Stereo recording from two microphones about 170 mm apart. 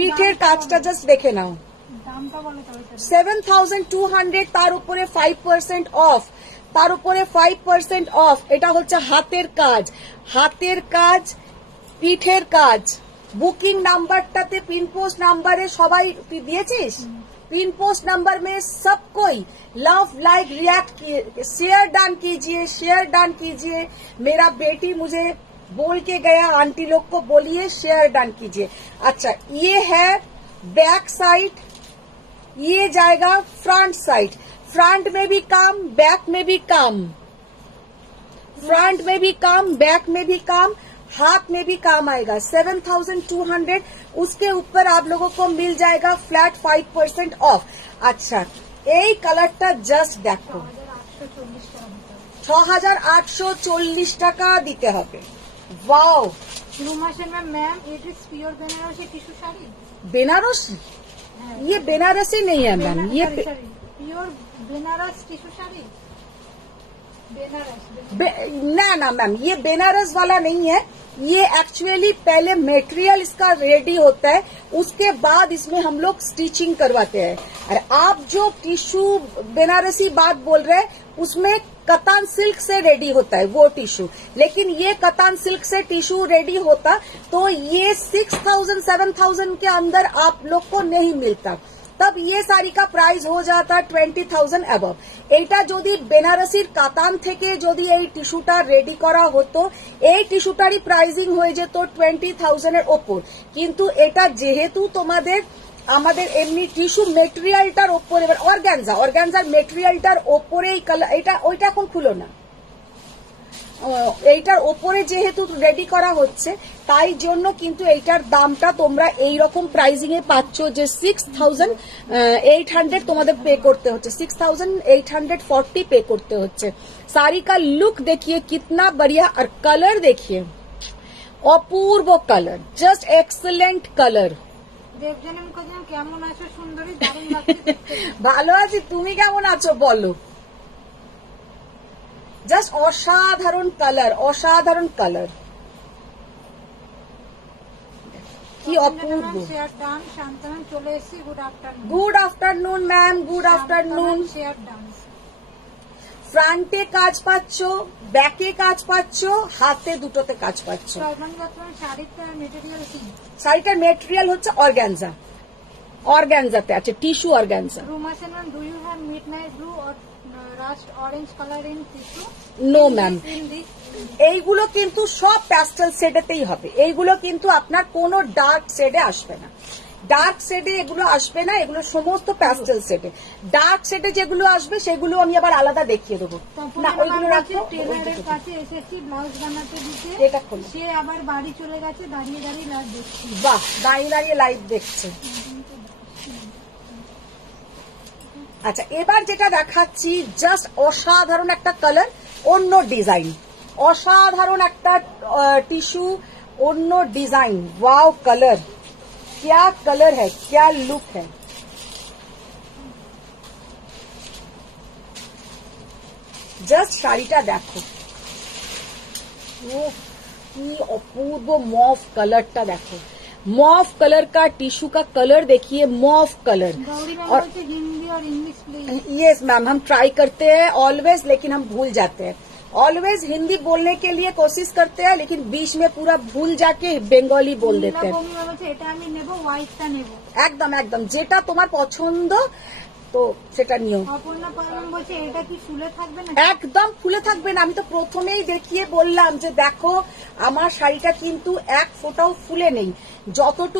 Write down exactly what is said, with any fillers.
পিঠের কাজটা জাস্ট দেখে নাও, সেভেন থাউজেন্ড টু হান্ড্রেড, তার উপরে ফাইভ পার্সেন্ট অফ, তার উপরে ফাইভ পার্সেন্ট অফ। এটা হচ্ছে হাতের কাজ, হাতের কাজ, পিঠের কাজ। বুকিং নাম্বারটাতে পিন পোস্ট নাম্বারে সবাই তুই দিয়েছিস, पिन पोस्ट नंबर में सब कोई love like react share done कीजिए, शेयर डन कीजिए। मेरा बेटी मुझे बोल के गया आंटी लोग को बोलिए शेयर डन कीजिए। अच्छा, ये है बैक साइड, ये जाएगा फ्रंट साइड। फ्रंट में भी काम, बैक में भी काम, फ्रंट में भी काम, बैक में भी काम, हाथ में भी काम आएगा। सेवन थाउजेंड टू हंड्रेड, उसके ऊपर आप लोगों को मिल जाएगा फ्लैट फाइव परसेंट ऑफ। अच्छा, এই কালারটা জাস্ট দেখো, ছ হাজার আটশো চল্লিশ টাকা দিতে হবে। Wow ma'am, it is pure Banarasi tissue sari. Banarasi? ये बेनारसी नहीं है मैम, ये प्योर बेनारस टिश्यू साड़ी। ना ना मैम, ये बेनारस वाला नहीं है। ये एक्चुअली पहले मटेरियल इसका रेडी होता है, उसके बाद इसमें हम लोग स्टिचिंग करवाते हैं। और आप जो टिश्यू बेनारसी बात बोल रहे हैं, उसमें कतान सिल्क से रेडी होता है वो टिश्यू, लेकिन ये कतान सिल्क से टिश्यू रेडी होता तो ये सिक्स थाउजेंड सेवन थाउजेंड के अंदर आप लोग को नहीं मिलता। तब ये साड़ी का प्राइस हो जाता ट्वेंटी थाउजेंड अबव। এইটা যদি বেনারসির কাতান থেকে যদি এই টিস্যুটা রেডি করা হতো, এই টিস্যুটারই প্রাইসিং হয়ে যেত টোয়েন্টি থাউজেন্ডের ওপর। কিন্তু এটা যেহেতু তোমাদের আমাদের এমনি টিস্যু মেটেরিয়ালটার ওপরে, অর্গানজা অর্গানজার মেটেরিয়ালটার ওপরে এটা, ওইটা এখন খুলো না, এইটার ওপরে যেহেতু রেডি করা হচ্ছে, তাই জন্য কিন্তু এইটার দামটা তোমরা এইরকম প্রাইজিং এ পাচ্ছ যে সিক্স থাউজেন্ড এইট হান্ড্রেড তোমাদের পে করতে হচ্ছে, six thousand eight hundred forty पे करते होच्छे। साड़ी का लुक देखिए कितना बढ़िया, और कलर देखिए अपूर्व कलर, जस्ट एक्सेलेंट कलर। কেমন আছো সুন্দরী? দারুণ লাগছে। ভালো আছি, তুমি কেমন আছো বলো? জাস্ট অসাধারণ কালার, অসাধারণ কালার, কি অপূর্ব। Good afternoon ma'am, good afternoon. ফ্রন্টে কাজ পাচ্ছ, ব্যাকে কাজ পাচ্ছ, হাতে দুটোতে কাজ পাচ্ছ। শাড়িটার মেটেরিয়াল হচ্ছে অর্গানজা, অর্গানজাতে আছে টিস্যু অর্গানজা। নো ম্যাম, এইগুলো কিন্তু সব প্যাস্টেল শেডেতেই হবে। এইগুলো কিন্তু আপনার কোনো ডার্ক শেডে আসবে না, ডার্ক শেডে এগুলো আসবে না, এগুলো সমস্ত প্যাস্টেল শেডে। ডার্ক শেডে যেগুলো আসবে সেগুলো আমি আবার আলাদা দেখিয়ে দেবো। না, ওইগুলো রাখো। টেলারের কাছে এসেছি ব্লাউজ বানাতে দিতে, এটা খোলো। সে আবার বাড়ি চলে গেছে, দাঁড়িয়ে দাঁড়িয়ে লাইভ দেখছে। বাহ, দাঁড়িয়ে দাঁড়িয়ে লাইভ দেখছে। আচ্ছা, এবার যেটা দেখাচ্ছি জাস্ট অসাধারণ একটা কালার, অন্য ডিজাইন, অসাধারণ একটা টিস্যু, অন্য ডিজাইন। ওয়াও কালার, क्या कलर है, क्या लुक है। জাস্ট শাড়িটা দেখো, কি অপূর্ব মফ কালারটা দেখো। मॉफ कलर का टिश्यू का कलर देखिए, मॉफ कलर। और हिंदी और इंग्लिश यस मैम, हम ट्राई करते हैं ऑलवेज, लेकिन हम भूल जाते हैं। ऑलवेज हिंदी बोलने के लिए कोशिश करते हैं, लेकिन बीच में पूरा भूल जाके बेंगली बोल देते हैं। एकदम एकदम যেটা তোমার পছন্দ তো সেটা নিও। একদম ফুলে থাকবে না। আমি তো প্রথমেই দেখিয়ে বললাম যে দেখো আমার শাড়িটা কিন্তু এক ফোঁটাও ফুলে নেই, যতটুকু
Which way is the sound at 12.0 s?
25° left (ahead or behind).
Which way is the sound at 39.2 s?
25° left (ahead or behind).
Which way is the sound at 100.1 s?
20° left (ahead or behind).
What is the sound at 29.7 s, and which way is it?
A woman's voice, 20° left (ahead or behind).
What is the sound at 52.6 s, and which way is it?
A woman's voice, 15° left (ahead or behind).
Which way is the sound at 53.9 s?
20° left (ahead or behind).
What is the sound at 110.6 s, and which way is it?
Speech, 15° left (ahead or behind).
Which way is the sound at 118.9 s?
20° left (ahead or behind).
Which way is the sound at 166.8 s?
30° left (ahead or behind).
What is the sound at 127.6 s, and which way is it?
Speech, 25° left (ahead or behind).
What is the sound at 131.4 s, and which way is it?
Speech, 30° left (ahead or behind).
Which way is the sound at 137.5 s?
20° left (ahead or behind).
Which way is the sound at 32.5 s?
15° left (ahead or behind).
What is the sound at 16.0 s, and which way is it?
A woman's voice, 15° left (ahead or behind).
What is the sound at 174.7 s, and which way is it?
A woman's voice, 20° left (ahead or behind).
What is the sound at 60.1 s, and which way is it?
A woman's voice, 20° left (ahead or behind).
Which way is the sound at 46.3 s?
15° left (ahead or behind).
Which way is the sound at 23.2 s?
20° left (ahead or behind).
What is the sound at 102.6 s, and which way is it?
Speech, 20° left (ahead or behind).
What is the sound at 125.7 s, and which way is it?
Speech, 25° left (ahead or behind).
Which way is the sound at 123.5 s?
20° left (ahead or behind).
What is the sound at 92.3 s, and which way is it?
A woman's voice, 15° left (ahead or behind).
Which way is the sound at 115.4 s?
20° left (ahead or behind).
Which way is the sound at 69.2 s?
15° left (ahead or behind).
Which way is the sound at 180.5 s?
15° left (ahead or behind).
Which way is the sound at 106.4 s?
15° left (ahead or behind).